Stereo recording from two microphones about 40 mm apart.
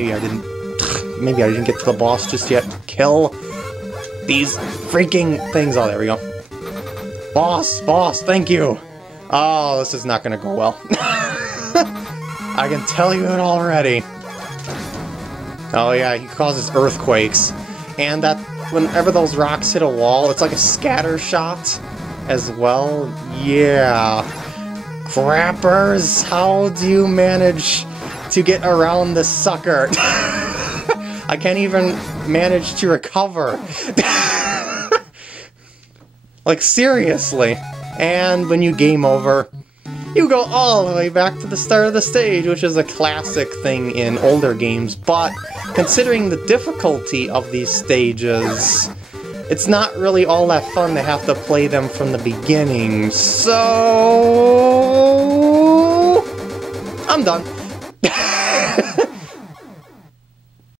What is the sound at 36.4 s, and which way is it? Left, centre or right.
Speech, right.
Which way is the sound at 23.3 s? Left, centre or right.
Centre.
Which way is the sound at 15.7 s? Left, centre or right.
Centre.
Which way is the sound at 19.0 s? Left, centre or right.
Right.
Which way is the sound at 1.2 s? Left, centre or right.
Centre.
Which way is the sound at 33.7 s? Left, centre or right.
Right.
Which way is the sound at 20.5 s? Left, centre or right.
Right.